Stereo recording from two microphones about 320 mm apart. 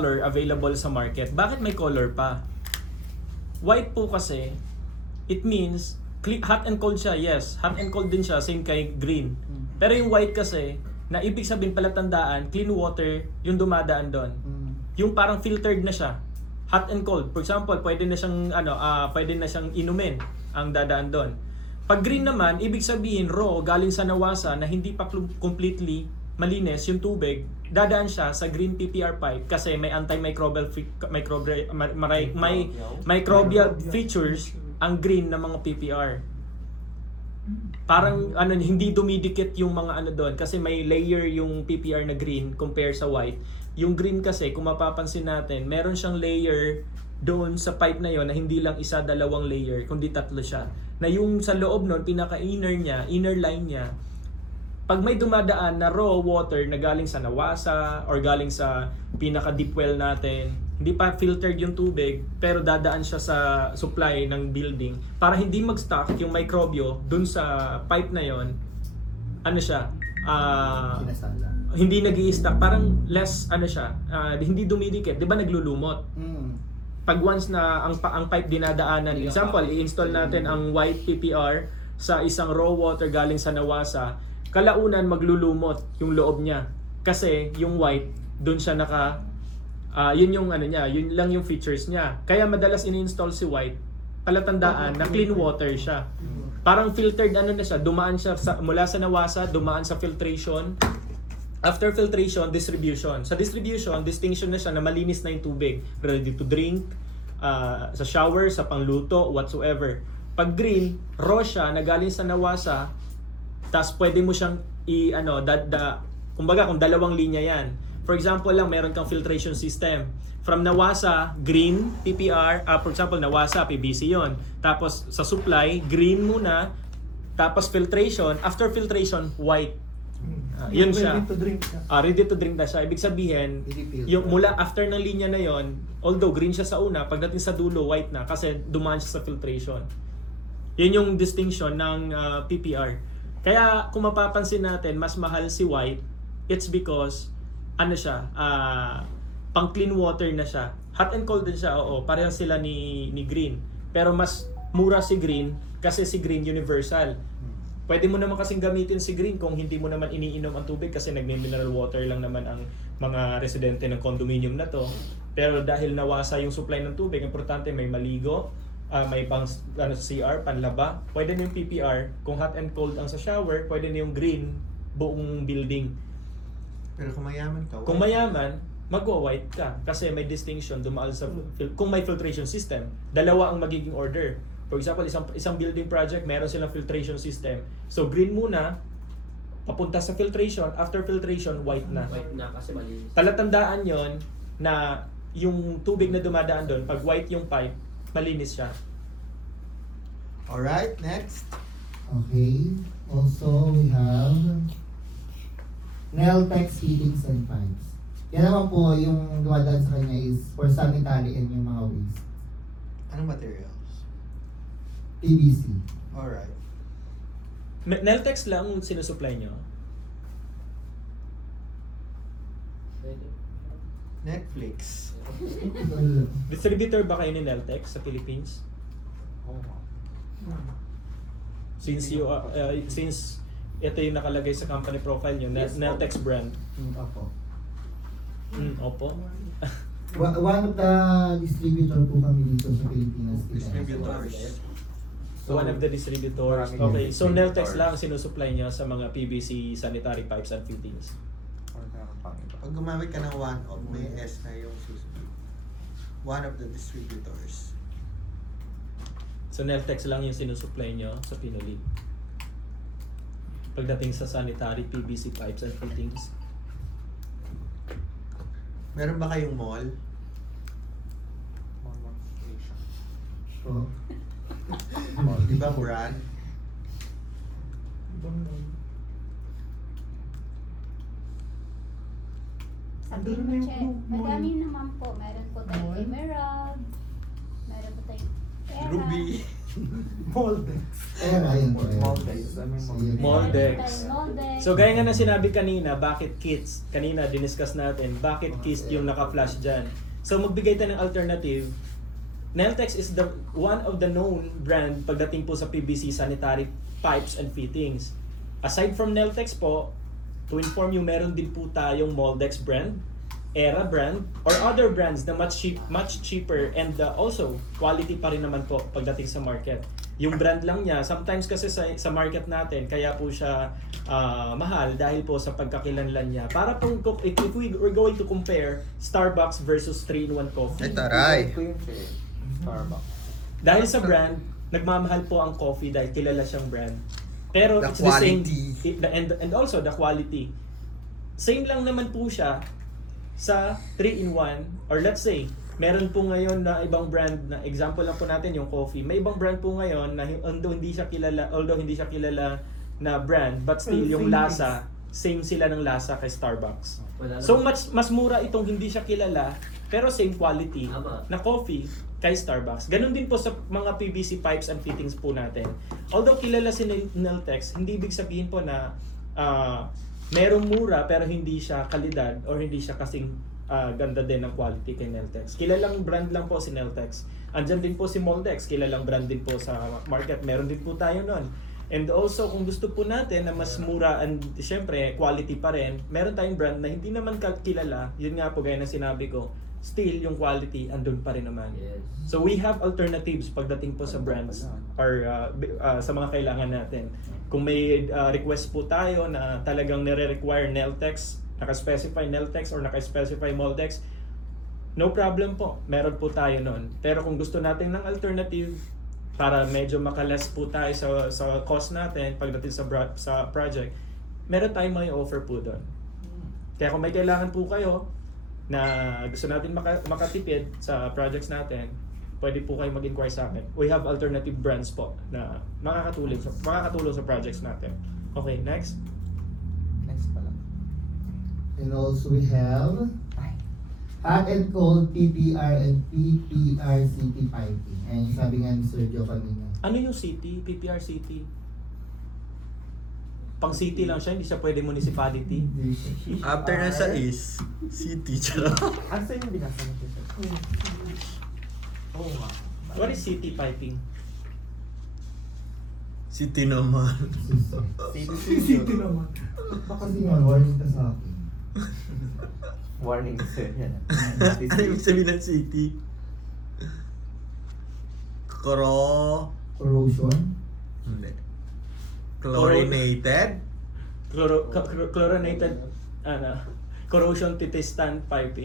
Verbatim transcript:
color available sa market. Bakit may color pa? White po kasi, it means hot and cold siya, yes. Hot and cold din siya, same kay green. Pero yung white kasi, na ibig sabihin palatandaan, clean water yung dumadaan doon. Yung parang filtered na siya. Hot and cold. For example, pwede na siyang ano, uh, pwede na siyang inumin ang dadaan doon. Pag green naman, ibig sabihin raw galing sa nawasa na hindi pa completely malinis yung tubig, dadaan siya sa green P P R pipe kasi may antimicrobial microbial may, may microbial features ang green na mga P P R. Parang ano, hindi dumidikit yung mga ano doon kasi may layer yung P P R na green compare sa white. Yung green kasi kung mapapansin natin, meron siyang layer doon sa pipe na yon na hindi lang isa, dalawang layer, kundi tatlo siya. Na yung sa loob nun, pinaka-inner niya, inner line niya, pag may dumadaan na raw water na galing sa nawasa or galing sa pinaka-deep well natin, hindi pa filtered yung tubig, pero dadaan siya sa supply ng building para hindi mag-stuck yung microbio dun sa pipe na yon. Ano siya? Uh, hindi nag-i-stuck. Parang less, ano siya, uh, hindi dumidikit. Di ba naglulumot? Mm. Pag once na ang, ang pipe dinadaanan, example, i-install natin ang white P P R sa isang raw water galing sa nawasa, kalaunan maglulumot yung loob niya. Kasi yung white, dun siya naka, uh, yun yung ano niya, yun lang yung features niya. Kaya madalas in-install si white, palatandaan na clean water siya. Parang filtered ano na siya, dumaan siya sa, mula sa nawasa, dumaan sa filtration. After filtration, distribution. Sa distribution, distinction na siya na malinis na yung tubig. Ready to drink, uh, sa shower, sa pangluto, whatsoever. Pag green, raw siya, nagaling sa nawasa, tas pwede mo siyang i ano, da, da, kumbaga kung dalawang linya yan. For example lang, meron kang filtration system. From nawasa, green, P P R, uh, for example, nawasa, P V C yon. Tapos sa supply, green muna, tapos filtration, after filtration, white. Uh, yun siya. Ready to drink siya. Uh, ready to drink na siya. Ibig sabihin, yung mula after ng linya na yon, although green siya sa una, pagdating sa dulo, white na kasi dumaan siya sa filtration. Yun yung distinction ng uh, P P R. Kaya kung mapapansin natin, mas mahal si white, it's because, ano siya, uh, pang clean water na siya. Hot and cold din siya, oo. Pareho sila ni, ni green. Pero mas mura si green kasi si green universal. Pwede mo naman kasing gamitin si green kung hindi mo naman iniinom ang tubig kasi nagme-mineral water lang naman ang mga residente ng condominium na to. Pero dahil nawasa yung supply ng tubig, importante may maligo, uh, may pang ano, C R, panlaba. Pwede na yung P P R. Kung hot and cold ang sa shower, pwede na yung green buong building. Pero kung mayaman ka, kung mayaman, magwa-white ka kasi may distinction dumaan sa kung may filtration system. Dalawa ang magiging order. For example, isang isang building project, meron silang filtration system. So green muna, papunta sa filtration, after filtration, white na. White na kasi malinis. Palatandaan yon na yung tubig na dumadaan doon, pag white yung pipe, malinis siya. Alright, next. Okay. Also, we have Neltex fittings and pipes. Yan naman po, yung dumadaan sa kanya is for sanitary and yung mga waste. Anong materials? P V C. Alright. Neltex lang sinusupply nyo? Netflix. Distributor ba kayo ni Neltex sa Philippines? Oo. Since you uh, uh, since ito yung nakalagay sa company profile nyo, yes, Neltex brand. Mm, opo. Mm, opo. One of the distributor po kami dito sa Pilipinas. Distributors. So, one of the distributors. Okay, so Neltex lang sinusupply niya sa mga P V C sanitary pipes and fittings. Pag gumamit ka ng one-off, may S na yung susunod. one of the distributors. So Nertex lang yung sinusupply nyo sa Pinolig. Pagdating sa sanitary, P V C pipes and fittings. Meron ba kayong mall? Mall station. Oh. Mall, di ba brand? Sabihin mo yung madami naman po. Meron po tayong Emerald. Meron po tayong Ruby. Moldex. Moldex. Moldex. So gaya nga na sinabi kanina, bakit kits? Kanina diniscuss natin, bakit kits yung naka-flash dyan? So magbigay tayo ng alternative. Nertex is the one of the known brand pagdating po sa P V C sanitary pipes and fittings. Aside from Nertex po, to inform you, meron din po tayong Moldex brand, Era brand, or other brands na much cheap, much cheaper and uh, also quality pa rin naman po pagdating sa market. Yung brand lang niya, sometimes kasi sa, sa market natin, kaya po siya uh, mahal dahil po sa pagkakilanlan niya. Para po, if, if we we're going to compare Starbucks versus three in one coffee. Ay, taray! Starbucks. Dahil sa brand, nagmamahal po ang coffee dahil kilala siyang brand. Pero the it's quality. The same, and, and also the quality. Same lang naman po siya sa three in one, or let's say, meron po ngayon na ibang brand, na example lang po natin yung coffee. May ibang brand po ngayon na although hindi siya kilala, although hindi siya kilala na brand, but still yung lasa, same sila ng lasa kay Starbucks. So much mas mura itong hindi siya kilala, pero same quality na coffee kay Starbucks. Ganon din po sa mga P V C pipes and fittings po natin. Although kilala si Nertex, hindi ibig sabihin po na uh, merong mura pero hindi siya kalidad or hindi siya kasing uh, ganda din ng quality kay Nertex. Kilalang brand lang po si Nertex. Andyan din po si Moldex, kilalang brand din po sa market. Meron din po tayo nun. And also, kung gusto po natin na mas mura and syempre quality pa rin, meron tayong brand na hindi naman kilala. Yun nga po gaya na sinabi ko, still yung quality andun pa rin naman. Yes. So we have alternatives pagdating po sa brands or uh, uh, sa mga kailangan natin. Kung may uh, request po tayo na talagang nire-require Nertex, naka-specify Nertex or naka-specify Moldex, no problem po. Meron po tayo nun. Pero kung gusto natin ng alternative para medyo makalas po tayo sa sa cost natin pagdating sa sa project, meron tayong may offer po doon. Kaya kung may kailangan po kayo na gusto natin maka, makatipid sa projects natin, pwede po kayo mag-inquire sa akin. We have alternative brands po na makakatulong sa, makakatulong sa projects natin. Okay, next. Next pala. And also we have hot and cold P P R and P P R C T piping. And sabi nga ni Sir Joe kanina. Ano yung city? P P R C T? Pang city lang siya, hindi siya pwede municipality. After na sa is, city, charot. Ano sa yung binasa mo siya? Oh, wow. What is city piping? City naman. City naman. Baka di nga, warning ka sa akin. Warning sir yan. Ano yung sabihin ng city? Coro... Corrosion? Hindi. Chlorinated? Chloro... Chlorinated... Ano? Corrosion resistant piping.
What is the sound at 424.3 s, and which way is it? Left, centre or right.
Speech, left.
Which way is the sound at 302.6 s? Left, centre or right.
Left.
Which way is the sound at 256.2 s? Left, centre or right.
Centre.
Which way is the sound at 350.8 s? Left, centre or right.
Left.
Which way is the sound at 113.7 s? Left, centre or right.
Centre.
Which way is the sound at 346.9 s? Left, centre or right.
Left.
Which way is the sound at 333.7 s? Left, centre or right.
Left.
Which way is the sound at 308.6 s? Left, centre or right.
Left.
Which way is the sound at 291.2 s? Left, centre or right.
Centre.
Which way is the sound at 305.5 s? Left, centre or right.
Left.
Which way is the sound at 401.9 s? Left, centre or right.
Left.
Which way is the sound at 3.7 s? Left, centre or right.
Centre.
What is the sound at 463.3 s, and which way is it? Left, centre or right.
Speech, centre.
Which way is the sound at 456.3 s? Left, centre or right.
Centre.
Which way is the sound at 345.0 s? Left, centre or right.
Left.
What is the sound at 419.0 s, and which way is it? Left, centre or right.
Speech, left.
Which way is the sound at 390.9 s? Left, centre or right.
Left.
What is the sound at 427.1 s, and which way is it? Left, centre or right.
Speech, left.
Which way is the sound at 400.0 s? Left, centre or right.
Left.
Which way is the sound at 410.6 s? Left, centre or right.
Left.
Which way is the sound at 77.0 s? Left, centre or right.
Centre.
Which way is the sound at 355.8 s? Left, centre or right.
Left.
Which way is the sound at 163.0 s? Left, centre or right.
Centre.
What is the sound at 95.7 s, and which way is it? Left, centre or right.
Speech, centre.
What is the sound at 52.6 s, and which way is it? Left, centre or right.
Speech, centre.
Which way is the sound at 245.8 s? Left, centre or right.
Left.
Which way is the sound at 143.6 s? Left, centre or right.
Centre.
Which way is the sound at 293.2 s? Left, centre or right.
Left.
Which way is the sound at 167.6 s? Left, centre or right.
Centre.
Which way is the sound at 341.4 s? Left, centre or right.
Left.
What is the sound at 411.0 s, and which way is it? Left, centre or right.
Speech, left.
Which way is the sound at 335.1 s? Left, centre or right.
Left.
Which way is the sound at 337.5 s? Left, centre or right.
Left.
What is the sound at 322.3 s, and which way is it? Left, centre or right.
Speech, left.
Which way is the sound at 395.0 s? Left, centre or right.
Left.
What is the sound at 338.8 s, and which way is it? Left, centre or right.
Speech, left.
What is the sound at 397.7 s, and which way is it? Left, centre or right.
A man's voice, left.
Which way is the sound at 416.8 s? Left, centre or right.
Centre.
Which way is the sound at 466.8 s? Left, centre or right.
Centre.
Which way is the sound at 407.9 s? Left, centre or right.
Left.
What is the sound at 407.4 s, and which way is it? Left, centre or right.
Speech, centre.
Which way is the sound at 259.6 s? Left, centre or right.
Left.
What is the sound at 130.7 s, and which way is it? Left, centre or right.
Speech, centre.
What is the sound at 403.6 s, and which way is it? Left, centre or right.
A man's voice, left.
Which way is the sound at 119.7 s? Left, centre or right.
Centre.